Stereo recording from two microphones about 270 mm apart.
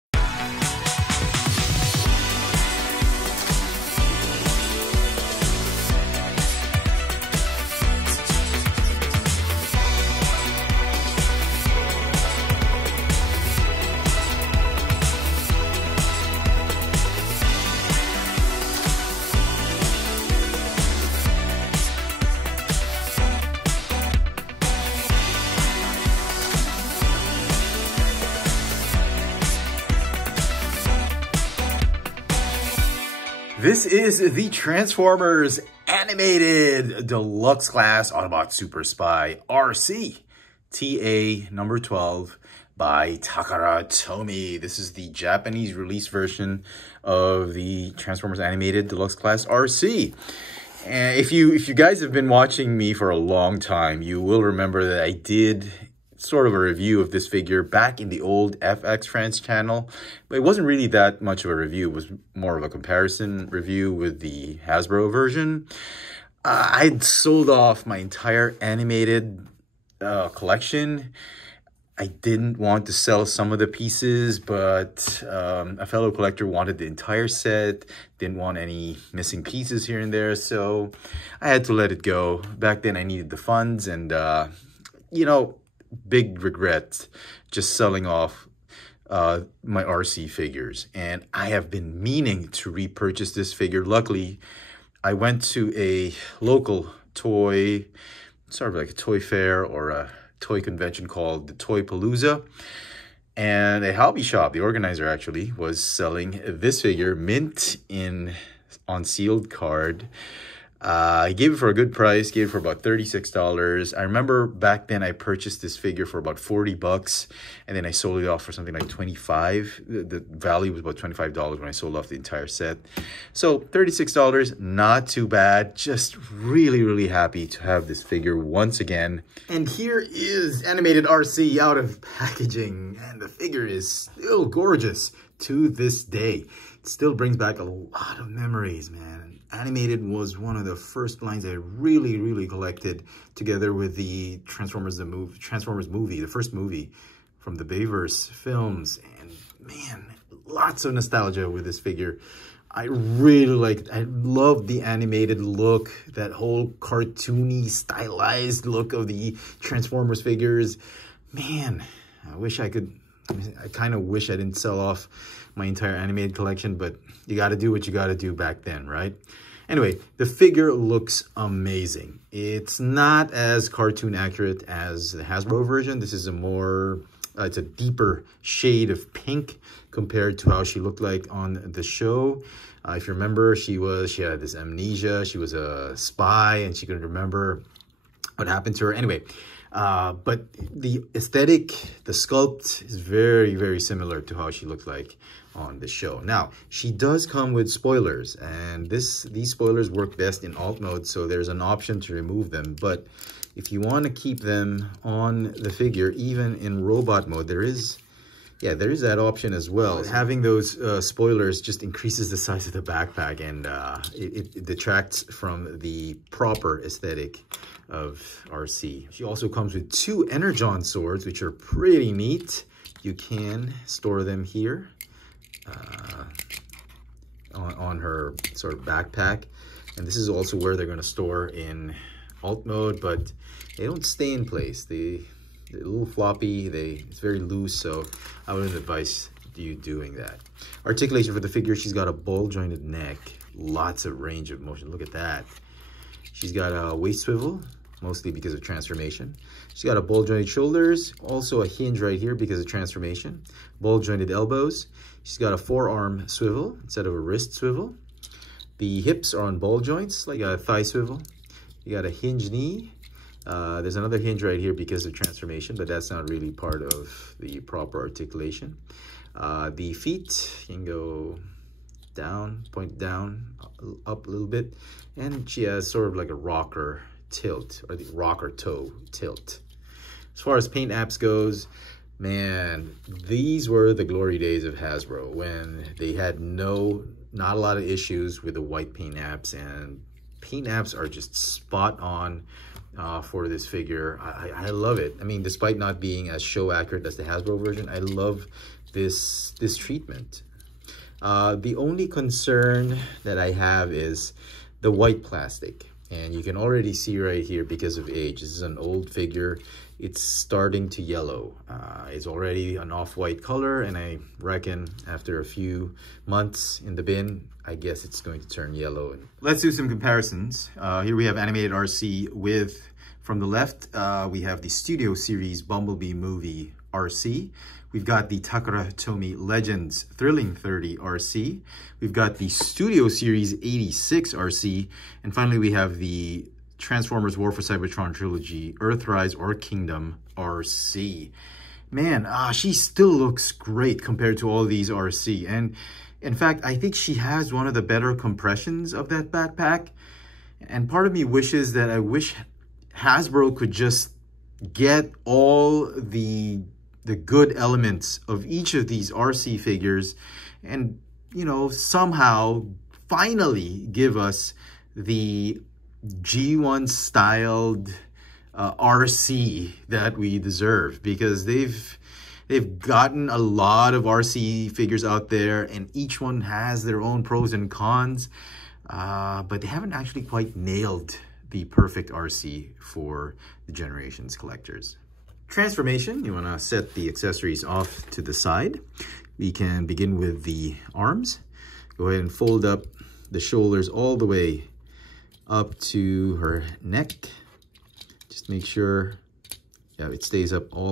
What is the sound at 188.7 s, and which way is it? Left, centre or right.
Speech, centre.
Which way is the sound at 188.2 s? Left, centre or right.
Centre.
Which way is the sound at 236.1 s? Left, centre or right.
Centre.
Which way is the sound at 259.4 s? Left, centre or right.
Centre.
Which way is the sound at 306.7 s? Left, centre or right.
Centre.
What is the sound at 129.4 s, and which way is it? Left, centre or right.
Speech, centre.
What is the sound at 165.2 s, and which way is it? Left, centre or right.
Speech, centre.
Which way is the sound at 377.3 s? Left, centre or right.
Centre.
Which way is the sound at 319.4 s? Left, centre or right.
Centre.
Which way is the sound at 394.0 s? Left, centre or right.
Centre.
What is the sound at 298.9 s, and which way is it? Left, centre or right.
Speech, centre.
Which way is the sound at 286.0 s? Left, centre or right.
Centre.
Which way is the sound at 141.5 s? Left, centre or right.
Centre.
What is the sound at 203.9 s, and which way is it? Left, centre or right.
Speech, centre.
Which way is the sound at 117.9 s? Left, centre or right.
Centre.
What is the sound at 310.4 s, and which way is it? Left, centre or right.
Speech, centre.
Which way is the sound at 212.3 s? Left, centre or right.
Centre.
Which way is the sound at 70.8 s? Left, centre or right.
Centre.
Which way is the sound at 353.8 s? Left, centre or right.
Centre.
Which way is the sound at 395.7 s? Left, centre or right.
Centre.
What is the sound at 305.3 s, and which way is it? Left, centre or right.
Speech, centre.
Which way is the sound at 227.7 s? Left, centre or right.
Centre.